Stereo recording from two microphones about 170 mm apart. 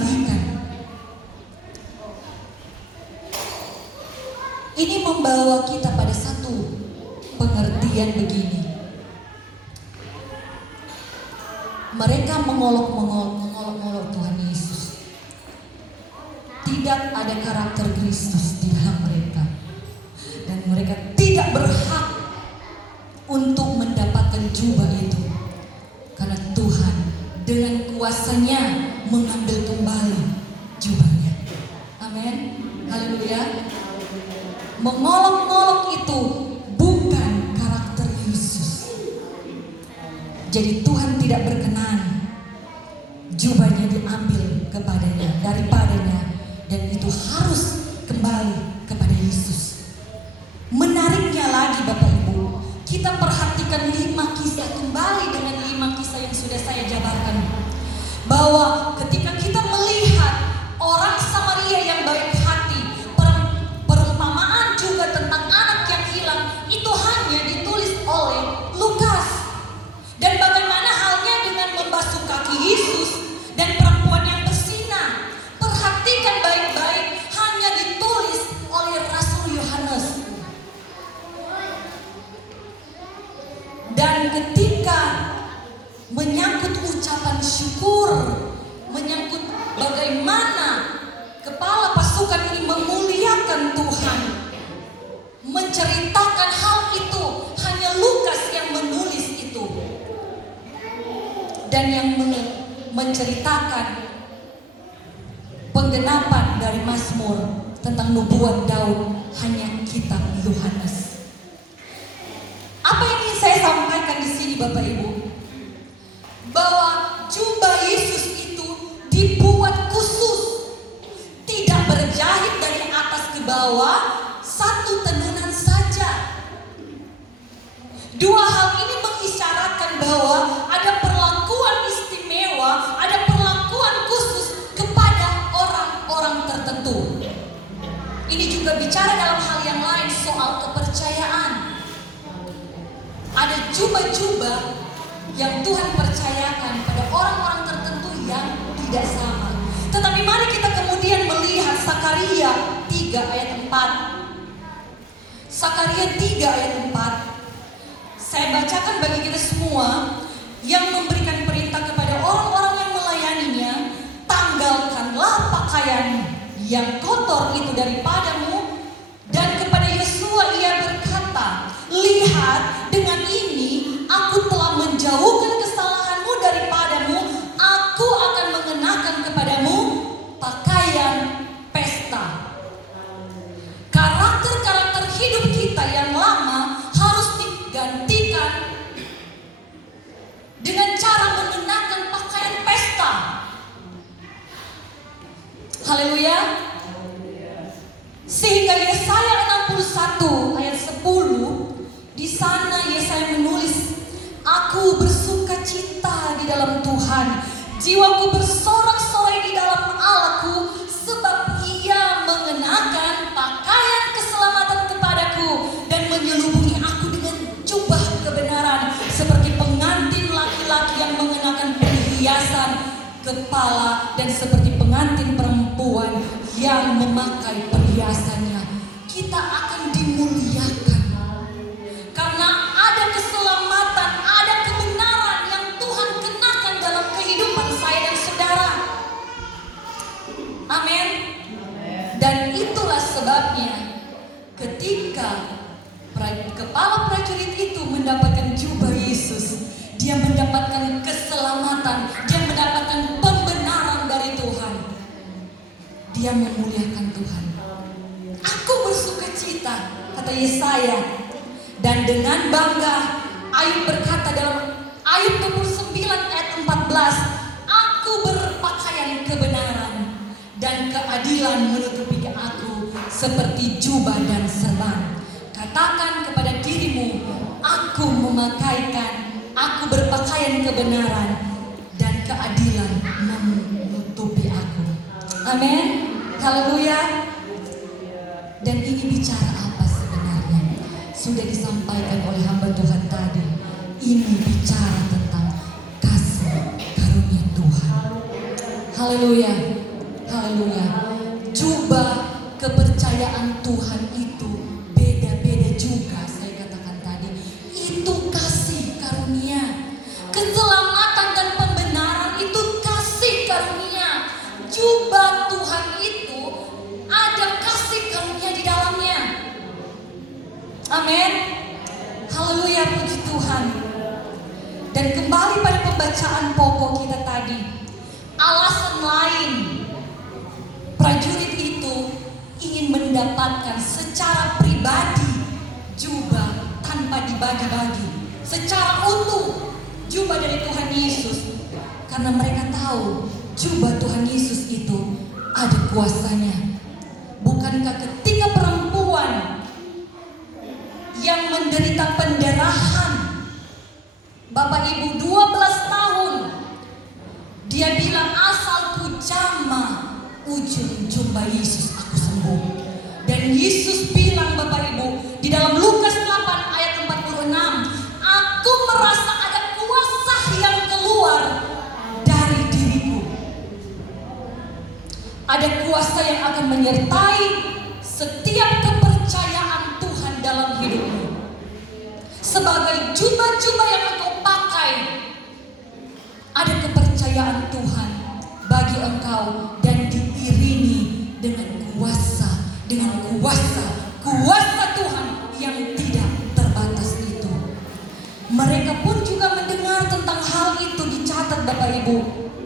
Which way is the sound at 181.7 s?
20° right (ahead or behind).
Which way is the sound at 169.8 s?
20° right (ahead or behind).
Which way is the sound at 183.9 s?
20° right (ahead or behind).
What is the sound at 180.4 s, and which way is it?
Music, 20° right (ahead or behind).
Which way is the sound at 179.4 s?
20° right (ahead or behind).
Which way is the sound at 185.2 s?
20° right (ahead or behind).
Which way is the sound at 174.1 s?
20° right (ahead or behind).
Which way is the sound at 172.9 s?
20° right (ahead or behind).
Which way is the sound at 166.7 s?
20° right (ahead or behind).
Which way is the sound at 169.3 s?
20° right (ahead or behind).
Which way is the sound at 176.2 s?
20° right (ahead or behind).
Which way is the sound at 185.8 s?
20° right (ahead or behind).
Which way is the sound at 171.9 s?
20° right (ahead or behind).